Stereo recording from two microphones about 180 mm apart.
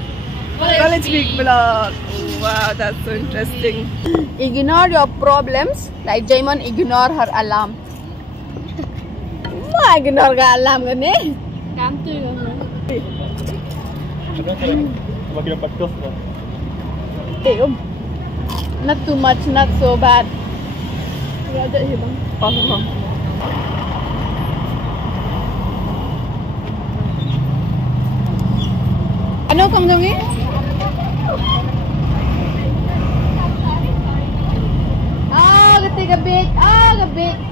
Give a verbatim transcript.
College week vlog. Oh, wow, that's so interesting. Ignore your problems. Like Jaimon ignore her alarm. I ignore her alarm. Come to you. Not too much, not so bad. Ano kamu dongeng? Ah, ketika big, ah, big.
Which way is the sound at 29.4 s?
40° right (ahead or behind).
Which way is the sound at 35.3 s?
50° right (ahead or behind).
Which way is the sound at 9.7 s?
15° right (ahead or behind).